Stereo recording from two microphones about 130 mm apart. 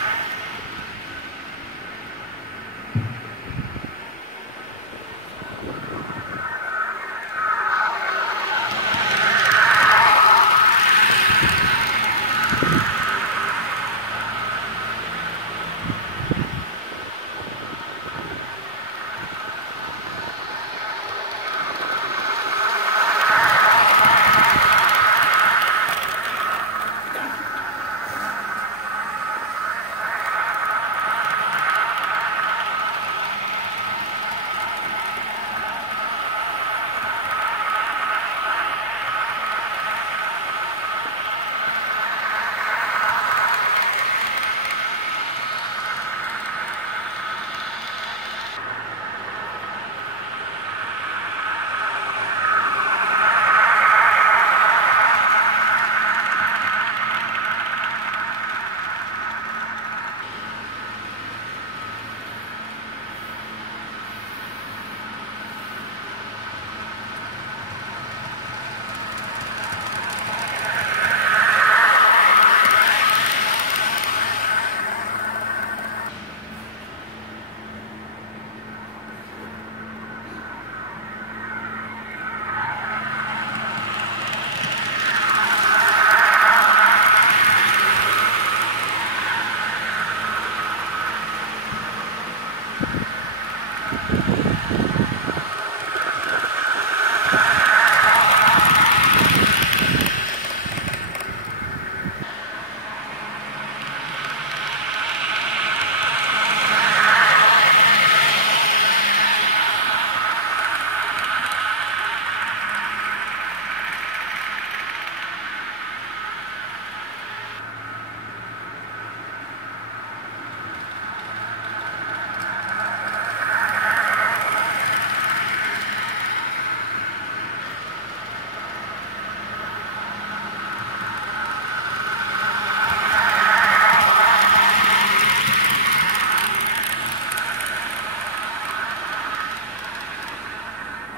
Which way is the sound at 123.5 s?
15° right (ahead or behind).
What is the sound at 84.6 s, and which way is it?
Goose, 30° right (ahead or behind).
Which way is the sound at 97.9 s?
25° left (ahead or behind).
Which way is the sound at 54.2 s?
15° left (ahead or behind).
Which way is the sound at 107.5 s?
70° left (ahead or behind).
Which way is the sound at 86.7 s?
40° left (ahead or behind).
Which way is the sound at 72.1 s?
60° left (ahead or behind).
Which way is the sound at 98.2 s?
50° left (ahead or behind).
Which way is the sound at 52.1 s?
30° right (ahead or behind).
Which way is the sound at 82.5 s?
25° right (ahead or behind).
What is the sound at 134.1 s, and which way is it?
Vehicle, 50° left (ahead or behind).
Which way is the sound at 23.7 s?
45° left (ahead or behind).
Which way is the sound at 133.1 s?
25° right (ahead or behind).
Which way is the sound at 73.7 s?
90° left.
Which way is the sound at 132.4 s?
30° right (ahead or behind).